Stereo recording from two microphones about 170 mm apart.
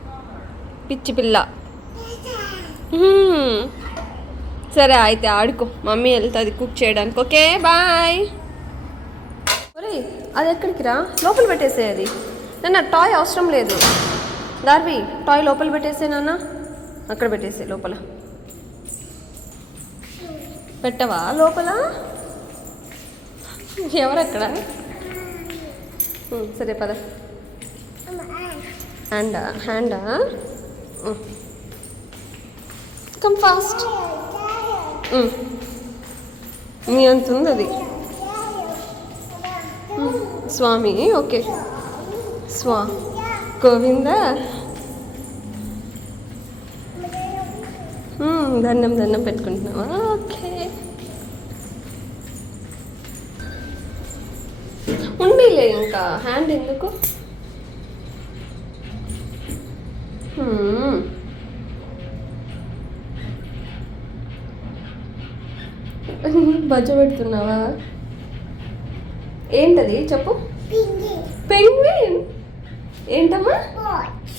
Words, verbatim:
పిచ్చి పిల్ల. సరే అయితే ఆడుకో, మమ్మీ వెళ్తుంది కుక్ చేయడానికి. Okay bye. ఒరే అది ఎక్కడికి రా, లోపల పెట్టేసే. అది నాన్న టాయ్ అవసరం లేదు. దార్వి టాయ్ లోపల పెట్టేసే నాన్న, అక్కడ పెట్టేసే. లోపల పెట్టవా? లోపల ఎవరక్కడ? సరే పద. హ్యాండా హ్యాండా కమ్ ఫాస్ట్. మీ అంత ఉంది అది. స్వామి ఓకే. స్వా గోవింద. దండం దండం పెట్టుకుంటున్నావా? ఓకే ఉండిలే, ఇంకా హ్యాండ్ ఎందుకు? బజ్జ పెడుతున్నావా? ఏంటది చెప్పు. పెంగ్విన్ ఏంటమ్మా?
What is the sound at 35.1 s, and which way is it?
A woman's voice, 15° left (ahead or behind).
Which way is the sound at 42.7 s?
Centre (ahead or behind).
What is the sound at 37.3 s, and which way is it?
A woman's voice, 15° left (ahead or behind).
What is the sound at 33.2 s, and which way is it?
A child's voice, 25° left (ahead or behind).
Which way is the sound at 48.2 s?
10° left (ahead or behind).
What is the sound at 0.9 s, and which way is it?
A woman's voice, 5° left (ahead or behind).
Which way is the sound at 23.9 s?
Centre (ahead or behind).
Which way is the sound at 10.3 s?
5° left (ahead or behind).